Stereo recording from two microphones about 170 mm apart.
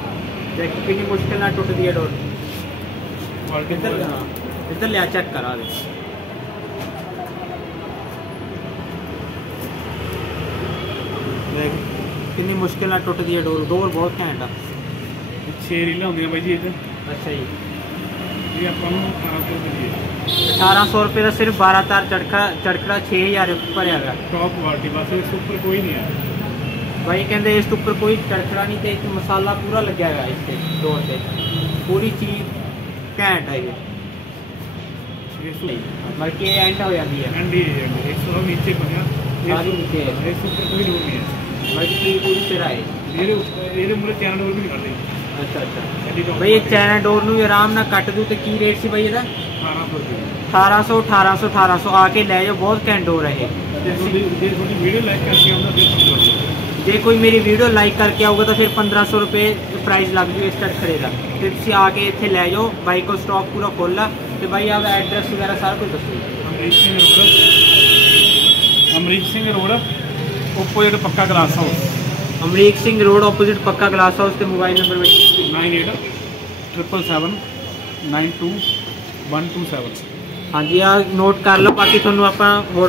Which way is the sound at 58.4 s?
30° left (ahead or behind).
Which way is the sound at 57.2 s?
20° left (ahead or behind).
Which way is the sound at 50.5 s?
15° left (ahead or behind).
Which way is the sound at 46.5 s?
10° left (ahead or behind).